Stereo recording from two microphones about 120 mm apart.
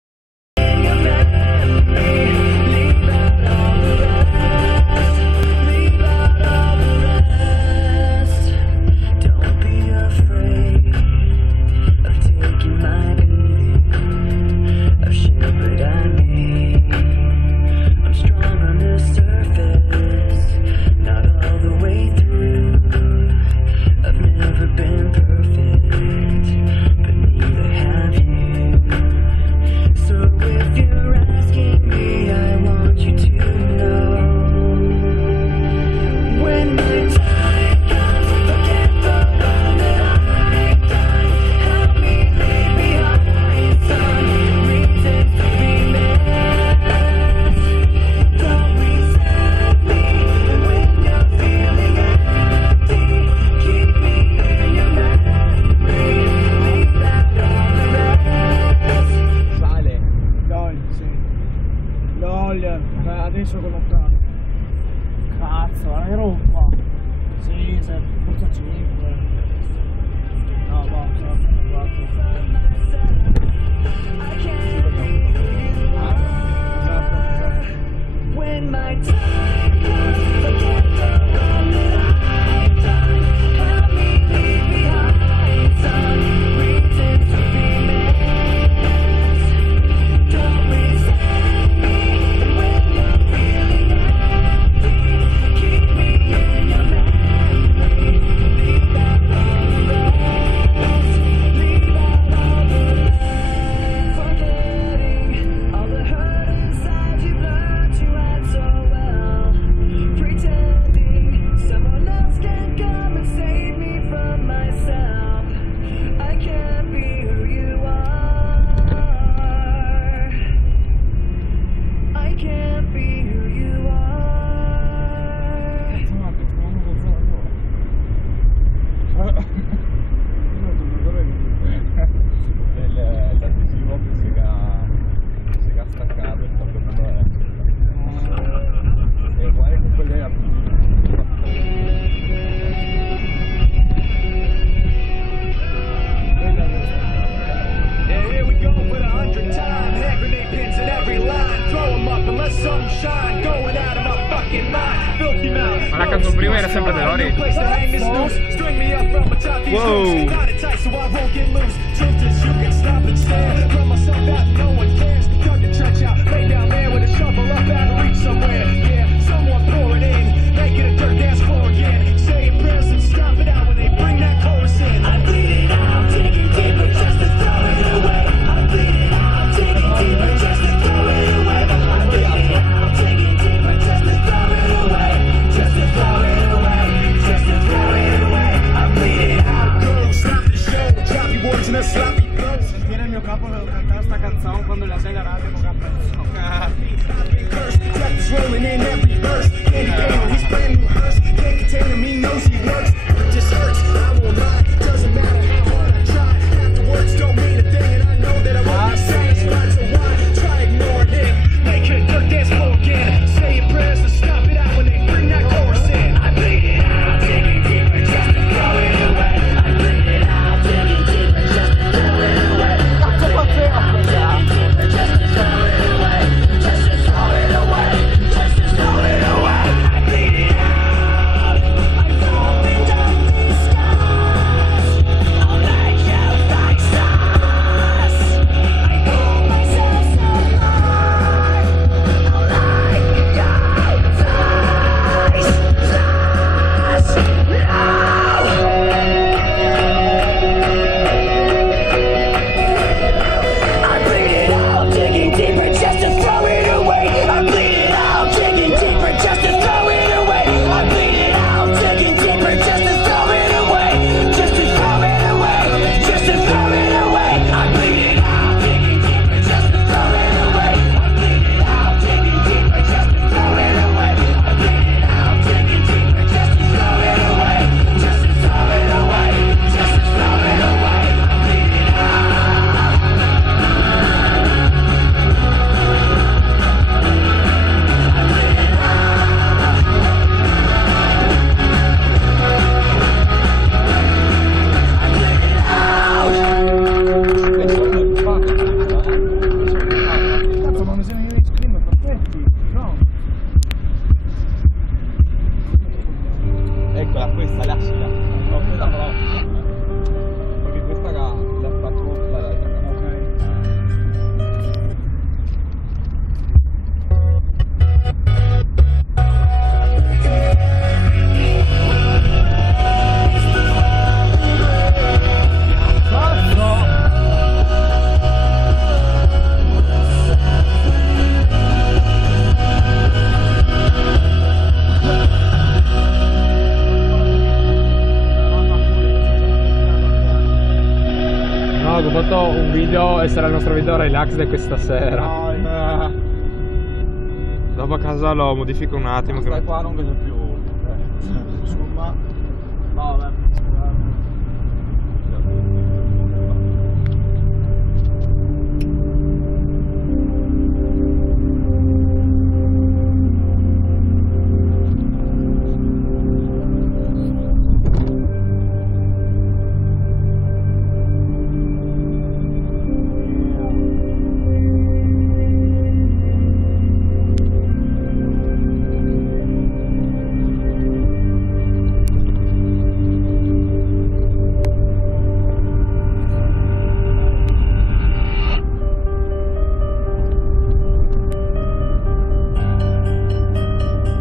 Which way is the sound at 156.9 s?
10° right (ahead or behind).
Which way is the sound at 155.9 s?
5° right (ahead or behind).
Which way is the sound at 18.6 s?
45° right (ahead or behind).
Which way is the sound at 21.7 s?
70° right (ahead or behind).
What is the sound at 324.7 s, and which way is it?
Music, 30° right (ahead or behind).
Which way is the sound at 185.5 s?
65° right (ahead or behind).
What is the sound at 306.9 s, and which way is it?
Music, 50° right (ahead or behind).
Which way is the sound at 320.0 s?
30° left (ahead or behind).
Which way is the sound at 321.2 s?
45° right (ahead or behind).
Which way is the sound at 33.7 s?
60° right (ahead or behind).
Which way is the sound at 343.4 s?
30° right (ahead or behind).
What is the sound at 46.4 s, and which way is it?
Music, 60° right (ahead or behind).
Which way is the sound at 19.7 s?
65° right (ahead or behind).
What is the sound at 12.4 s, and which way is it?
Music, 55° right (ahead or behind).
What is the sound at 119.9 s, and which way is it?
Music, 55° right (ahead or behind).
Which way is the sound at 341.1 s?
50° right (ahead or behind).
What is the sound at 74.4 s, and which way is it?
Music, 55° right (ahead or behind).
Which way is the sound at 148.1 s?
60° right (ahead or behind).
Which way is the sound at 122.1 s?
60° right (ahead or behind).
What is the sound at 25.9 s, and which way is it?
Music, 75° right (ahead or behind).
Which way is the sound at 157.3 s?
60° right (ahead or behind).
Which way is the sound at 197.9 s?
30° right (ahead or behind).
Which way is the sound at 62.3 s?
55° right (ahead or behind).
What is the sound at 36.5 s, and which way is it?
Music, 65° right (ahead or behind).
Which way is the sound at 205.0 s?
40° right (ahead or behind).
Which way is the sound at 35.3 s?
60° right (ahead or behind).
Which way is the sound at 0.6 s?
60° right (ahead or behind).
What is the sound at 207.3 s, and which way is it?
Music, 50° right (ahead or behind).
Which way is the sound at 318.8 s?
35° left (ahead or behind).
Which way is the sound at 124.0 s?
45° right (ahead or behind).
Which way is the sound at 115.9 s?
50° right (ahead or behind).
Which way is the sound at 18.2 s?
65° right (ahead or behind).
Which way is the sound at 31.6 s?
80° right.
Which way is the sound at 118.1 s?
30° right (ahead or behind).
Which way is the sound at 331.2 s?
55° right (ahead or behind).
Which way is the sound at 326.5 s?
45° right (ahead or behind).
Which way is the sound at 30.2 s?
60° right (ahead or behind).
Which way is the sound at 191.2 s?
40° right (ahead or behind).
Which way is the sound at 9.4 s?
55° right (ahead or behind).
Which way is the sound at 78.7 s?
45° right (ahead or behind).